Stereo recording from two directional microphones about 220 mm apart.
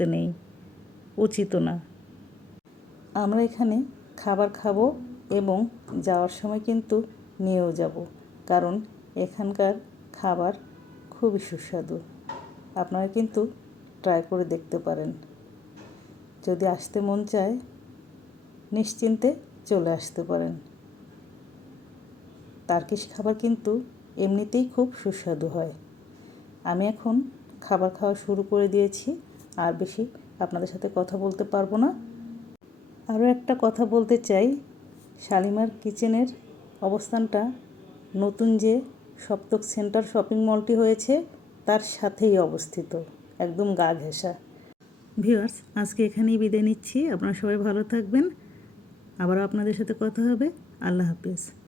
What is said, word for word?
নেই, উচিত না। আমরা এখানে খাবার খাবো এবং যাওয়ার সময় কিন্তু নিয়েও যাব, কারণ এখানকার খাবার খুবই সুস্বাদু। আপনারা কিন্তু ট্রাই করে দেখতে পারেন। যদি আসতে মন চায় নিশ্চিন্তে চলে আসতে পারেন। টার্কিশ খাবার কিন্তু এমনিতেই খুব সুস্বাদু হয়। আমি এখন খাবার খাওয়া শুরু করে দিয়েছি, আর বেশি আপনাদের সাথে কথা বলতে পারবো না। আরও একটা কথা বলতে চাই, শালিমার কিচেনের অবস্থানটা নতুন যে সপ্তক সেন্টার শপিং মলটি হয়েছে তার সাথেই অবস্থিত, একদম গা ঘেঁষা। ভিউয়ার্স, আজকে এখানেই বিদায় নিচ্ছি। আপনারা সবাই ভালো থাকবেন। আবারও আপনাদের সাথে কথা হবে। আল্লাহ হাফেজ।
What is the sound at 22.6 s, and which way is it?
A woman's voice, 15° left (ahead or behind).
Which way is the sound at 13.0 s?
15° left (ahead or behind).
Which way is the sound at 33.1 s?
10° left (ahead or behind).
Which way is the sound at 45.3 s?
10° left (ahead or behind).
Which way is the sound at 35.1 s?
10° left (ahead or behind).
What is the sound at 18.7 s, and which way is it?
A woman's voice, 15° left (ahead or behind).